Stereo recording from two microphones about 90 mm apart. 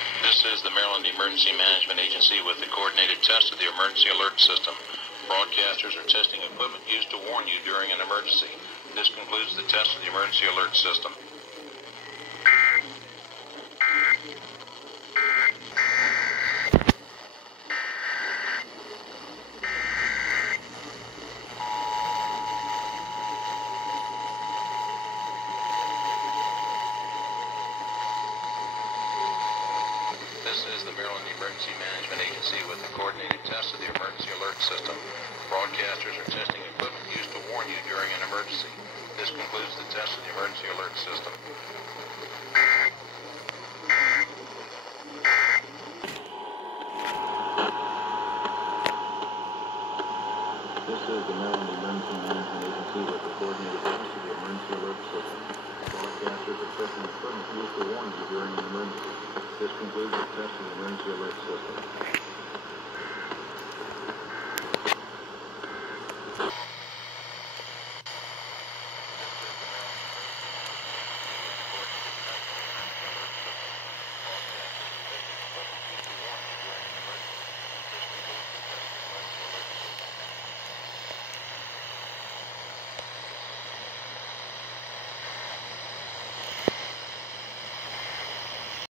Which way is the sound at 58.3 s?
15° right (ahead or behind).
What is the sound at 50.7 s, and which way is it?
Insect, 25° right (ahead or behind).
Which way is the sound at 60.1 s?
35° right (ahead or behind).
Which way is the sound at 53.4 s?
5° right (ahead or behind).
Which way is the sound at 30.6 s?
5° left (ahead or behind).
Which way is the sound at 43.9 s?
5° left (ahead or behind).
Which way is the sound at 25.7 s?
10° left (ahead or behind).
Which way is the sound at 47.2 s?
25° right (ahead or behind).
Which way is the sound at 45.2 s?
5° left (ahead or behind).